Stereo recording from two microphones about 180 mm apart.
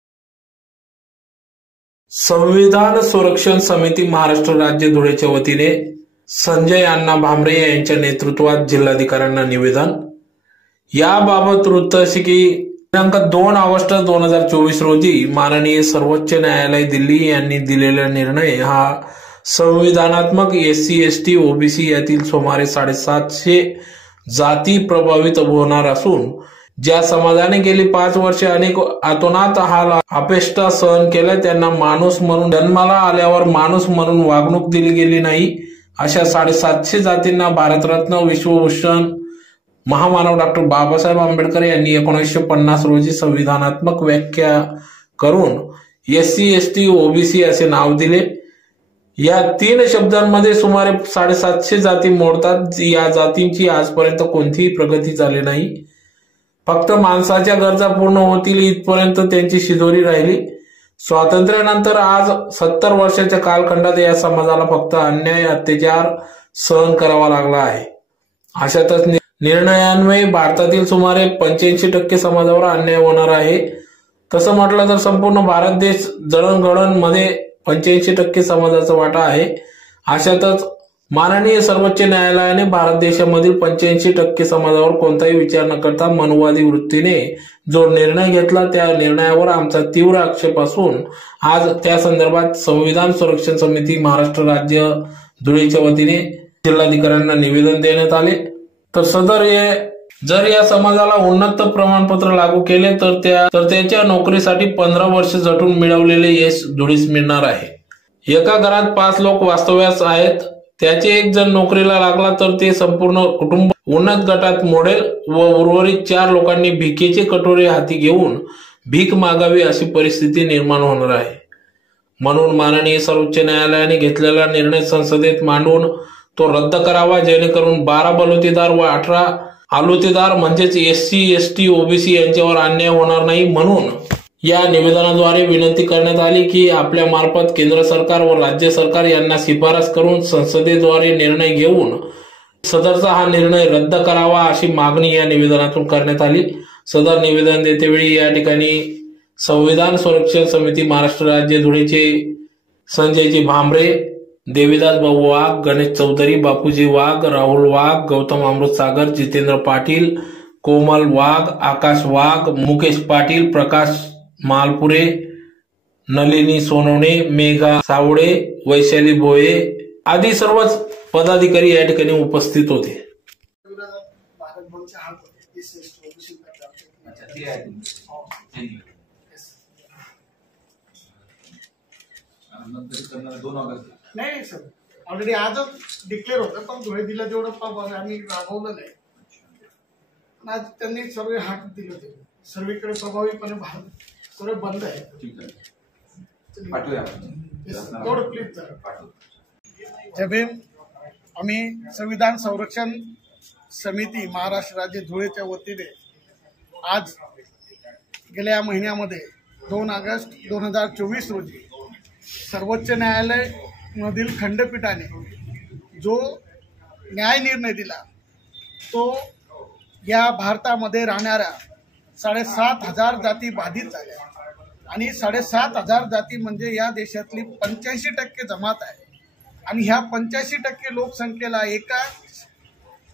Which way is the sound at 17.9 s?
5° left (ahead or behind).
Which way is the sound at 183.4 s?
40° left (ahead or behind).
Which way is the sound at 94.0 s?
25° left (ahead or behind).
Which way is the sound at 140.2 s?
25° left (ahead or behind).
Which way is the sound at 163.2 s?
5° right (ahead or behind).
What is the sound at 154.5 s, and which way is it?
Speech, 10° right (ahead or behind).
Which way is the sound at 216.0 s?
5° left (ahead or behind).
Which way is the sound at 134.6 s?
25° left (ahead or behind).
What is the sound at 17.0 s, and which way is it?
Speech, 15° left (ahead or behind).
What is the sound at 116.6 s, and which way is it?
A man's voice, centre (ahead or behind).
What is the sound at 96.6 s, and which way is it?
A man's voice, 10° left (ahead or behind).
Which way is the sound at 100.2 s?
Centre (ahead or behind).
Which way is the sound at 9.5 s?
15° left (ahead or behind).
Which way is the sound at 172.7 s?
10° right (ahead or behind).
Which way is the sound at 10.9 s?
15° left (ahead or behind).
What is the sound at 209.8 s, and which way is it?
Speech, centre (ahead or behind).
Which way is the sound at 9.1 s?
Centre (ahead or behind).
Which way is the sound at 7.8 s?
Centre (ahead or behind).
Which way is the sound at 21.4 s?
Centre (ahead or behind).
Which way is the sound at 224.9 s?
5° left (ahead or behind).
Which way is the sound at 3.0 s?
10° left (ahead or behind).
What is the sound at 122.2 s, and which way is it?
A man's voice, centre (ahead or behind).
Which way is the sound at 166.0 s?
Centre (ahead or behind).